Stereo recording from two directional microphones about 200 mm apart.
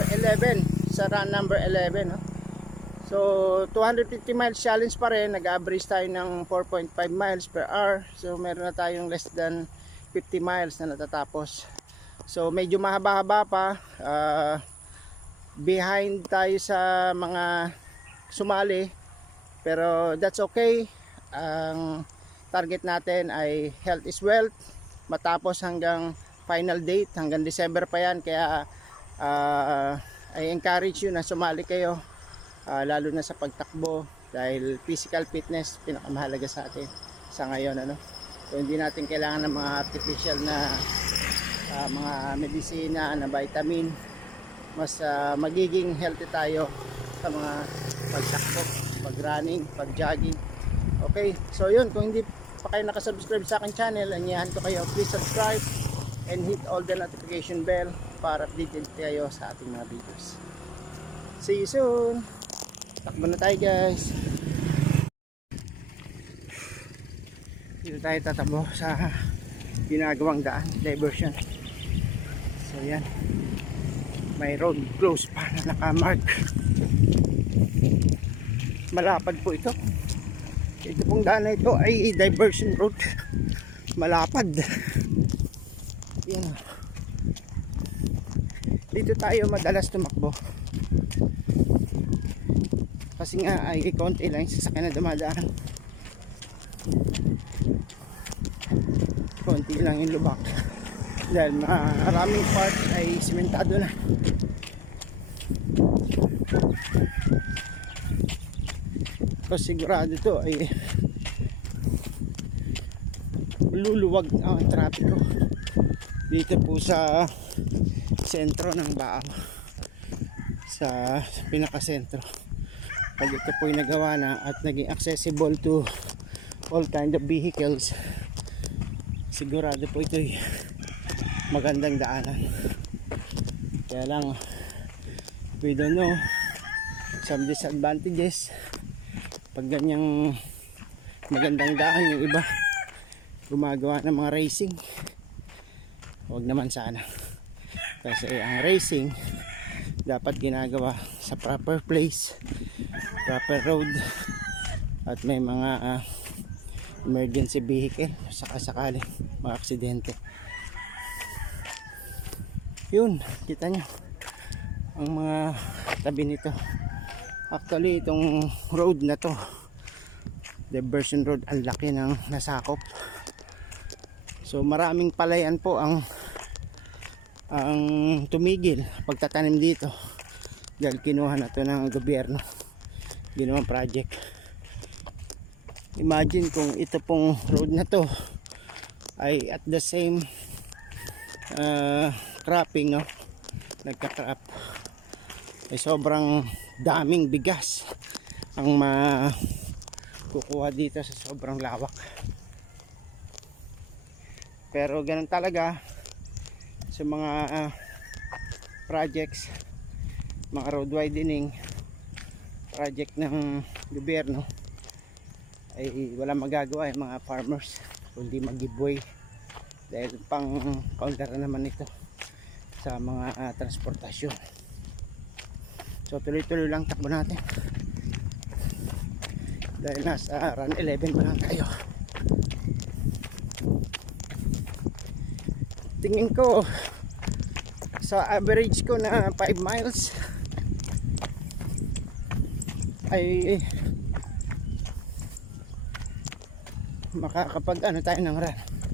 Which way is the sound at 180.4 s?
15° right (ahead or behind).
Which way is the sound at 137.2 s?
25° right (ahead or behind).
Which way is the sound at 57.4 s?
5° right (ahead or behind).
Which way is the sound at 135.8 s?
30° right (ahead or behind).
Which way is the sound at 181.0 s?
15° right (ahead or behind).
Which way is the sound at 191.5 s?
30° right (ahead or behind).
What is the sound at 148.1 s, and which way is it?
Chicken, 50° right (ahead or behind).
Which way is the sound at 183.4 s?
25° right (ahead or behind).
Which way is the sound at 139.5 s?
25° right (ahead or behind).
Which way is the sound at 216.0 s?
10° right (ahead or behind).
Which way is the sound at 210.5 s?
10° right (ahead or behind).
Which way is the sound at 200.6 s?
25° right (ahead or behind).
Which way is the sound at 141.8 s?
20° right (ahead or behind).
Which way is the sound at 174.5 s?
20° right (ahead or behind).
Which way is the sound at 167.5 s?
30° right (ahead or behind).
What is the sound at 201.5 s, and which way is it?
Speech, 10° right (ahead or behind).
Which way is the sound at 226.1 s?
10° right (ahead or behind).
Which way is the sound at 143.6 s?
20° right (ahead or behind).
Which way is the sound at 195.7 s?
25° right (ahead or behind).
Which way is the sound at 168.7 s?
15° right (ahead or behind).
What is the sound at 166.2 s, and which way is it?
Speech, 15° right (ahead or behind).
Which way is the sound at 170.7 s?
15° right (ahead or behind).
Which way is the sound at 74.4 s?
Centre (ahead or behind).